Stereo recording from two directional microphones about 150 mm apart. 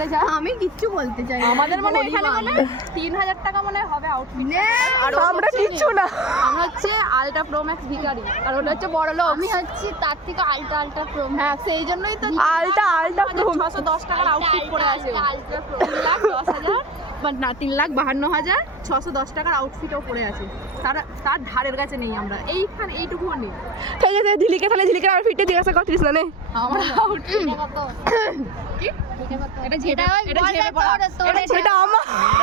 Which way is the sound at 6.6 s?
25° right (ahead or behind).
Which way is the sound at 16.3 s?
35° right (ahead or behind).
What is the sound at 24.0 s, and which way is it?
A woman's voice, 40° right (ahead or behind).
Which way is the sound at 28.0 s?
15° right (ahead or behind).